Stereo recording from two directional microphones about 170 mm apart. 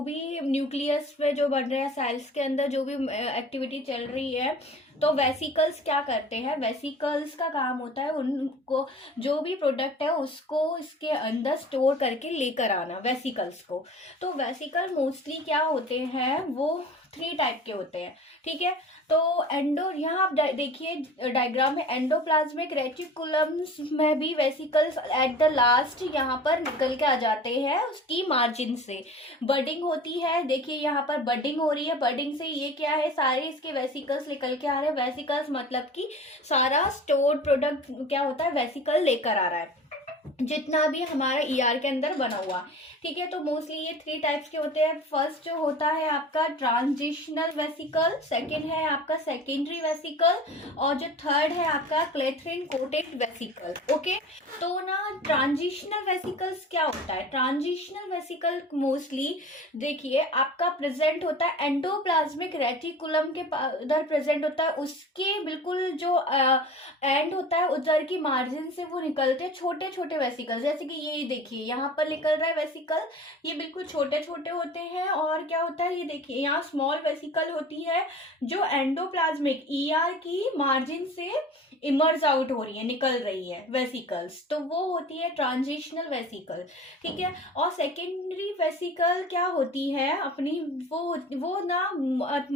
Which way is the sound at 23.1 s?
30° left (ahead or behind).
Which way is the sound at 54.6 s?
40° left (ahead or behind).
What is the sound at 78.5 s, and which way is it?
A woman's voice, 35° left (ahead or behind).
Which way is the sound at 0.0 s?
40° left (ahead or behind).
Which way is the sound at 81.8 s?
35° left (ahead or behind).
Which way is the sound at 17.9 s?
40° left (ahead or behind).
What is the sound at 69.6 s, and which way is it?
Speech, 30° left (ahead or behind).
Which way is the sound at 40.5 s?
40° left (ahead or behind).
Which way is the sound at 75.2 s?
35° left (ahead or behind).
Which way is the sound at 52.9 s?
45° left (ahead or behind).